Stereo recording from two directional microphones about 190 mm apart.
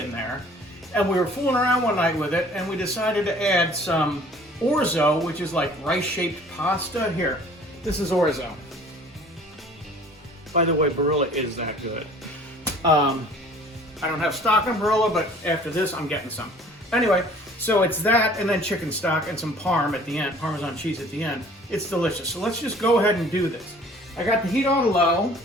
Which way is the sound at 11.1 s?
35° right (ahead or behind).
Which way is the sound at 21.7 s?
Centre (ahead or behind).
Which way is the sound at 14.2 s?
Centre (ahead or behind).